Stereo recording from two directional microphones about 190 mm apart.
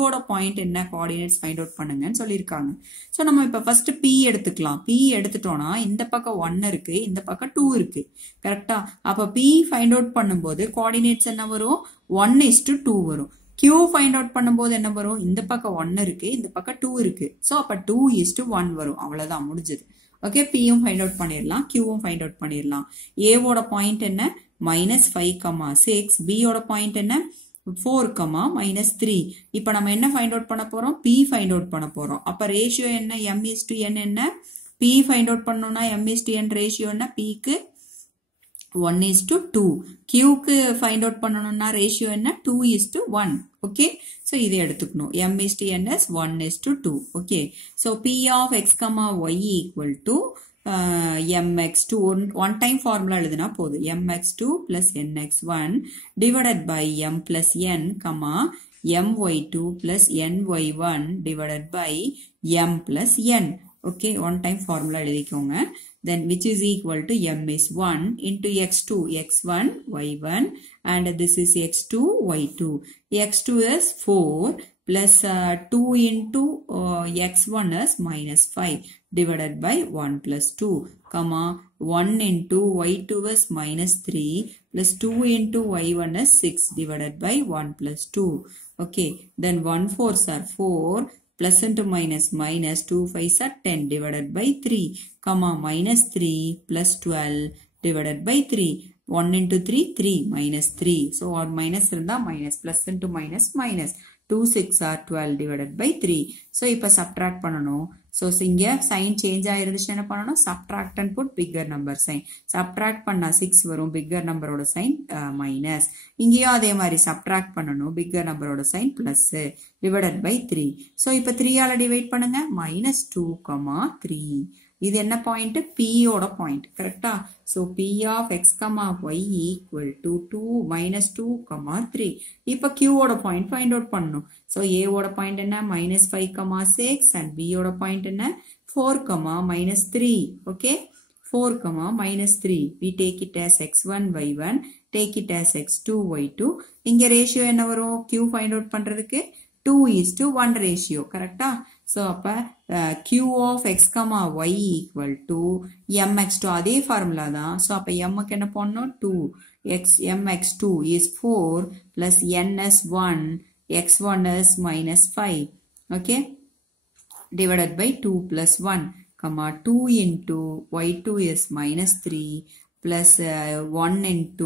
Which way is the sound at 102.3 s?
10° right (ahead or behind).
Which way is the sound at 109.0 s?
15° right (ahead or behind).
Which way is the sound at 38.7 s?
25° right (ahead or behind).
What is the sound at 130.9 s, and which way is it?
A woman's voice, 20° right (ahead or behind).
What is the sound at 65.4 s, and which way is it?
Speech, 30° right (ahead or behind).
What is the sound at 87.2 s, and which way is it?
Speech, 30° right (ahead or behind).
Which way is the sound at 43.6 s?
25° right (ahead or behind).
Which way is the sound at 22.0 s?
30° right (ahead or behind).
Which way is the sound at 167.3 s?
20° right (ahead or behind).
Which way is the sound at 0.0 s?
30° right (ahead or behind).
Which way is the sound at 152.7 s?
25° right (ahead or behind).